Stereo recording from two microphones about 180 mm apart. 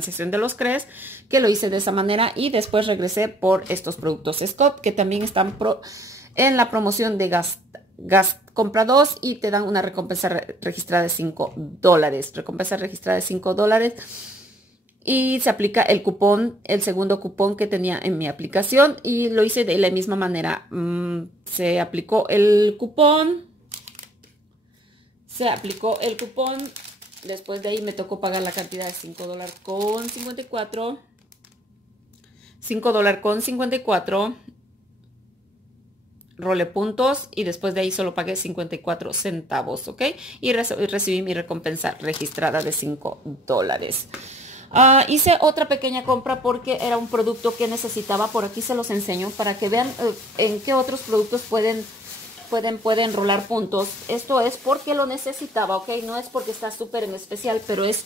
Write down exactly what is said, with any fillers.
sección de los crepes, que lo hice de esa manera, y después regresé por estos productos Scott, que también están pro, en la promoción de gas, gas compra dos y te dan una recompensa re, registrada de cinco dólares, recompensa registrada de cinco dólares, y se aplica el cupón, el segundo cupón que tenía en mi aplicación, y lo hice de la misma manera. Mm, se aplicó el cupón, se aplicó el cupón. Después de ahí me tocó pagar la cantidad de cinco dólares con cincuenta y cuatro. cinco dólares con cincuenta y cuatro. Role puntos. Y después de ahí solo pagué cincuenta y cuatro centavos. ¿Ok? Y recibí mi recompensa registrada de cinco dólares. Uh, hice otra pequeña compra porque era un producto que necesitaba. Por aquí se los enseño para que vean uh, en qué otros productos pueden... Pueden, pueden rolar puntos. Esto es porque lo necesitaba, ¿ok? No es porque está súper en especial, pero es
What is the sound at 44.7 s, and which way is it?
A woman's voice, 40° right (ahead or behind).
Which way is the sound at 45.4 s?
20° right (ahead or behind).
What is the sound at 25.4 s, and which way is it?
Speech, 35° right (ahead or behind).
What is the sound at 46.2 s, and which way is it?
Speech, 5° right (ahead or behind).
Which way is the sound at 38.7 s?
5° right (ahead or behind).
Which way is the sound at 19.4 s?
10° right (ahead or behind).